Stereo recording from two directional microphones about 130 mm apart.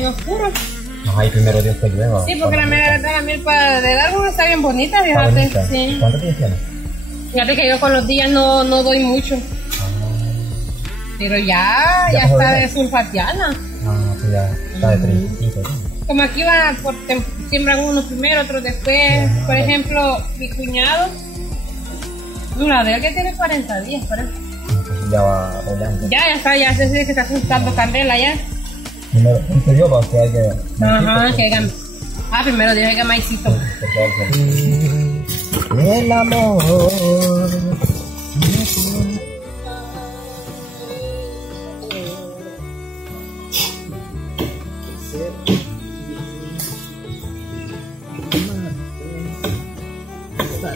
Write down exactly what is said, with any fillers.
oscuro. Ajá, y primero Dios te llueva. Sí, porque la mera verdad, la milpa de Darwin está bien bonita, fíjate. Bonita. Sí. ¿Cuántos días tienes? Fíjate que yo con los días no, no doy mucho. Ah. Pero ya, ya, ya está de sulfatiana. Ah, pues ya está de treinta y cinco. Como aquí va, por, siembran unos primero, otros después. Sí, por ejemplo, mi cuñado, una de él que tiene cuarenta días, por eso. Ya va rollando. Ya, ya está, ya se dice que está asustando candela ya. Primero, ¿qué dio para que haya maicito? Ajá, que haya... Ah, primero Dios, haya maicito. El amor.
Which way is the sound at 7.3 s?
25° left (ahead or behind).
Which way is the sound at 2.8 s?
5° left (ahead or behind).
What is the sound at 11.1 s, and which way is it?
A woman's voice, 25° left (ahead or behind).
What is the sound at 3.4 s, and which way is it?
A woman's voice, 15° left (ahead or behind).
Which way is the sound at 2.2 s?
10° left (ahead or behind).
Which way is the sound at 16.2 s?
20° left (ahead or behind).